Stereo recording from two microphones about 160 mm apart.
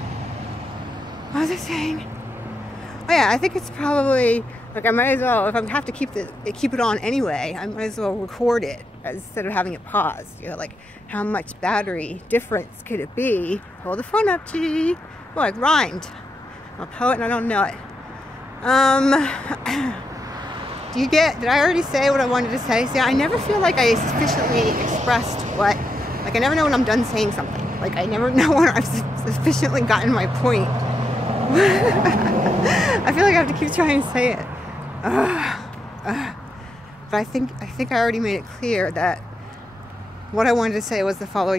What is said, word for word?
What was I saying? Oh yeah, I think it's probably, like I might as well, if I have to keep, the, keep it on anyway, I might as well record it instead of having it paused. You know, like how much battery difference could it be? Hold the phone up, G. Well, it rhymed. I'm a poet and I don't know it. Um, do you get, did I already say what I wanted to say? See, I never feel like I sufficiently expressed what, like I never know when I'm done saying something. Like I never know when I've sufficiently gotten my point. I feel like I have to keep trying to say it. Uh, uh, but I think, I think I already made it clear that what I wanted to say was the following.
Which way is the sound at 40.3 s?
Centre (ahead or behind).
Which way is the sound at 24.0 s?
50° right (ahead or behind).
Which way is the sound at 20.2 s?
25° right (ahead or behind).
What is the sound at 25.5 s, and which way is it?
Speech, centre (ahead or behind).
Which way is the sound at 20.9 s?
Centre (ahead or behind).